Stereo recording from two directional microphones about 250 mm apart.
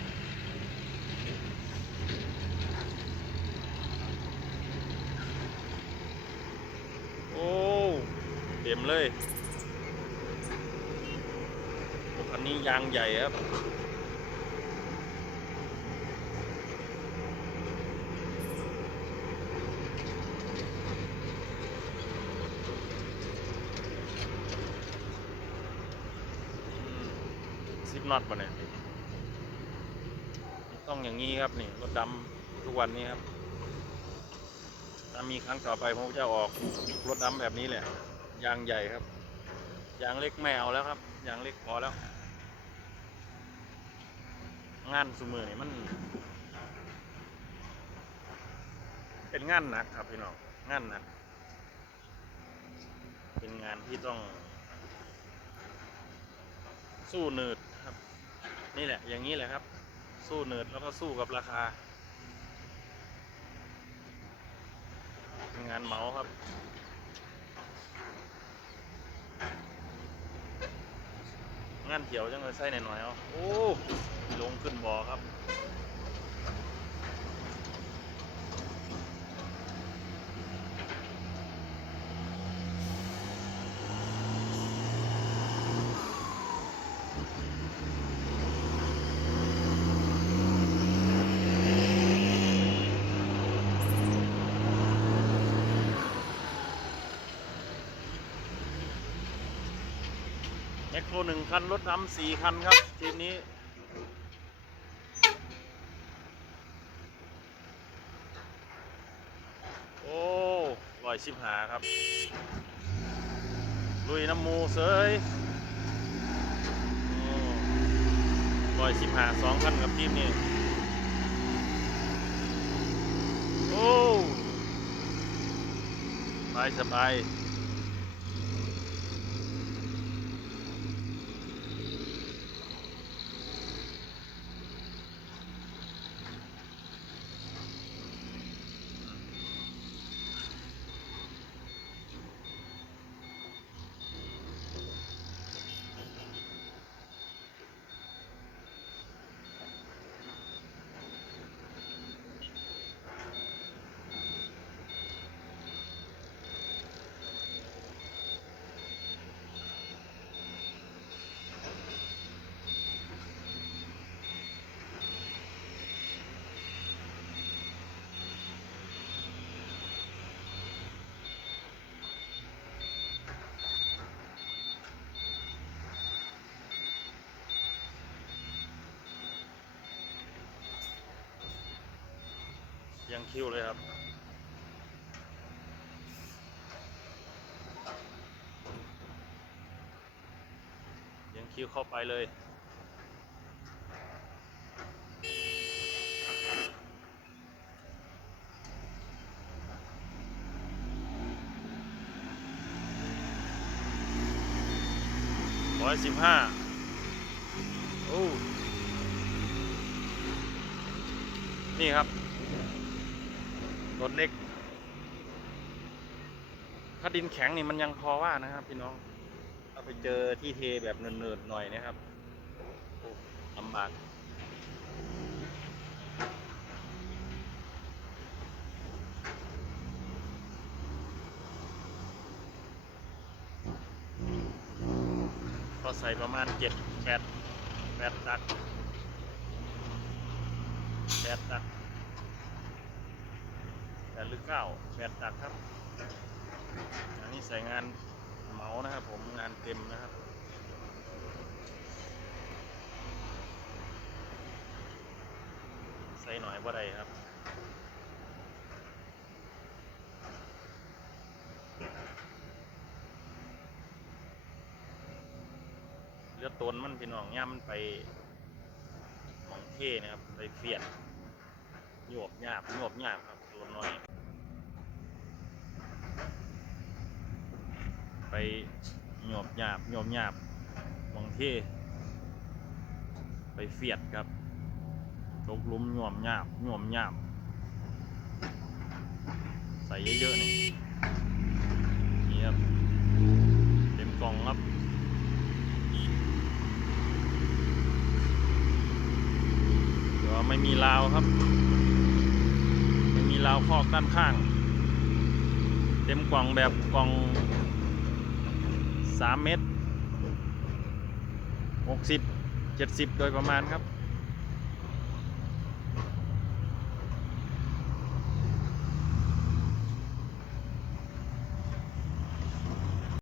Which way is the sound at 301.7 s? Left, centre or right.
Centre.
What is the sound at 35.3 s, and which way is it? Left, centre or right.
Speech, centre.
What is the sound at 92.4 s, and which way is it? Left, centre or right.
Vehicle, left.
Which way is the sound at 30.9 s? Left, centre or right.
Centre.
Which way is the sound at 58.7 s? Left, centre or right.
Centre.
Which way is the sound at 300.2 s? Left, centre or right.
Centre.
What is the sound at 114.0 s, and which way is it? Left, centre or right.
Speech, centre.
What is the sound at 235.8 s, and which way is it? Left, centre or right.
Speech, centre.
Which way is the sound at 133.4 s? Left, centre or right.
Right.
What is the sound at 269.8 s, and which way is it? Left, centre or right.
Speech, centre.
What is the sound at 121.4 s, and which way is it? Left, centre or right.
Vehicle, centre.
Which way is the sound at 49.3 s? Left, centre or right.
Centre.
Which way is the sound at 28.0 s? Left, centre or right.
Centre.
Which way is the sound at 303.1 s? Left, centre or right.
Centre.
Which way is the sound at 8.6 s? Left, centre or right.
Centre.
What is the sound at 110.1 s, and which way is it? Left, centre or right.
Vehicle, centre.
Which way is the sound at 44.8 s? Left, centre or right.
Centre.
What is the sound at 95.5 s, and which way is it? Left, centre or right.
Vehicle, centre.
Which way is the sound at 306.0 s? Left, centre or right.
Centre.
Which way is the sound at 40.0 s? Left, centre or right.
Centre.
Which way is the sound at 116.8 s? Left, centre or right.
Centre.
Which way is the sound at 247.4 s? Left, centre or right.
Centre.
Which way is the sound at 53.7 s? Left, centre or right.
Centre.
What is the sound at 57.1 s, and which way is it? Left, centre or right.
Speech, centre.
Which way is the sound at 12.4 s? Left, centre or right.
Centre.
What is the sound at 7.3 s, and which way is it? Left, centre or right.
Vehicle, centre.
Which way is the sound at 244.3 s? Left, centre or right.
Centre.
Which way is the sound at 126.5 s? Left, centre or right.
Centre.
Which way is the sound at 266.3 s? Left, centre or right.
Centre.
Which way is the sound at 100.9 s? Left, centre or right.
Centre.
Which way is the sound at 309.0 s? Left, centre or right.
Centre.